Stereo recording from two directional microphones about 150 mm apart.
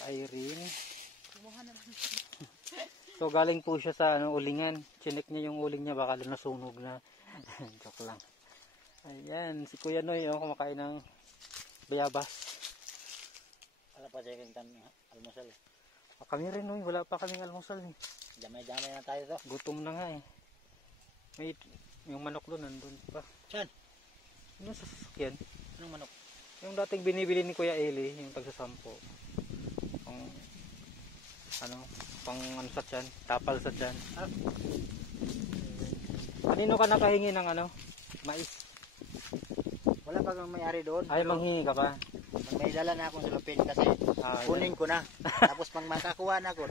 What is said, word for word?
Irene. So galing po siya sa ano, ulingan. Chinek niya yung uling niya, baka nasunog na. Joke lang. Ayan, si Kuya Noy oh, kumakain ng bayabas. Wala pa second time almusal. Ah, kami rin Noy, wala pa kaming almusal eh. Damay-damay na tayo to. Gutom na nga eh. May yung manok doon nandun pa. Saan? Yung sa sasakyan. Anong manok? Yung dating binibili ni Kuya Eli, yung tagsasampo. Pang ano, pang ano sa tiyan, tapal sa tiyan. Ah. Kanino ka nakahingi ng ano? Mais. Wala pa kang may-ari doon. Ay, manghingi ka pa. May dala na akong salupin kasi ah, kunin ko na. Tapos pang makakuha na ko,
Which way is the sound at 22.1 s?
5° left (ahead or behind).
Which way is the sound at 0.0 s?
25° left (ahead or behind).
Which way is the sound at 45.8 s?
20° right (ahead or behind).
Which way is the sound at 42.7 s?
15° right (ahead or behind).